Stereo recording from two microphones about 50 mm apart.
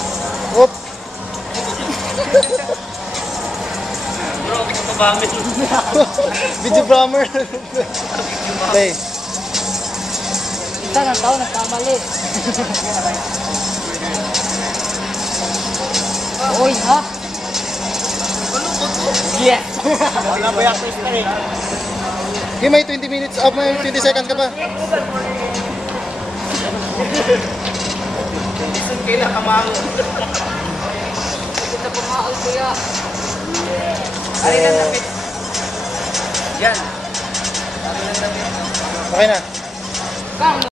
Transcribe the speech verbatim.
Op! Bro, hindi ka pabamit. Video bomber. Play. Isa ng tao nagkamali. Oy, ha? Ano po to? Yes! Wala ba yung twister eh? Okay, may twenty minutes up, may twenty seconds ka pa. Isang kaila kamahal. Ito po mahal kuya. Ari lang napit. Yan. Ari lang napit. Okay na.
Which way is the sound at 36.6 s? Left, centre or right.
Left.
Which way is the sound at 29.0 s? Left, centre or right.
Left.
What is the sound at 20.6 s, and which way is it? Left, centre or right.
Speech, right.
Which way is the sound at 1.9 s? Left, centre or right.
Centre.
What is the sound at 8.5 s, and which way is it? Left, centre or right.
Speech, centre.